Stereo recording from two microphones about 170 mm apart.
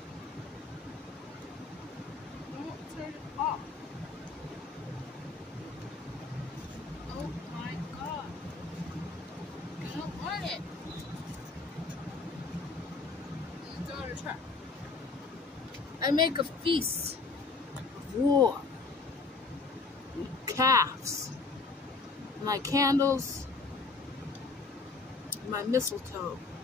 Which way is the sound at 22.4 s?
20° right (ahead or behind).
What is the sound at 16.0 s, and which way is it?
A woman's voice, 25° right (ahead or behind).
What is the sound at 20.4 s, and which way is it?
Speech, 20° right (ahead or behind).